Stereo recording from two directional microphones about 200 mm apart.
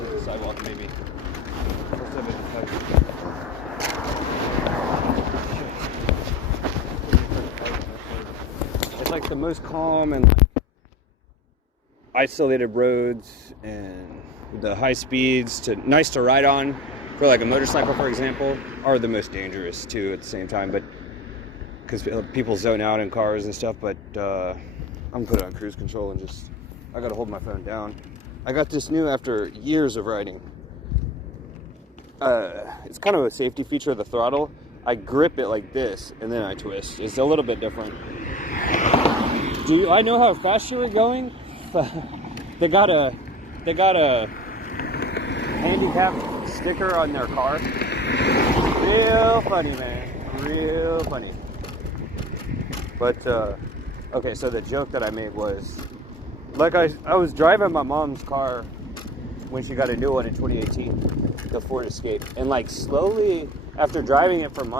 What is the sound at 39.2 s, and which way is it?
Speech, 30° right (ahead or behind).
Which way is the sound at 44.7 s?
50° left (ahead or behind).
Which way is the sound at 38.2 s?
40° left (ahead or behind).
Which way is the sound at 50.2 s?
40° right (ahead or behind).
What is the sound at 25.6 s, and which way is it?
Speech, 25° right (ahead or behind).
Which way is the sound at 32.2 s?
15° right (ahead or behind).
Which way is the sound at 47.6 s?
55° left (ahead or behind).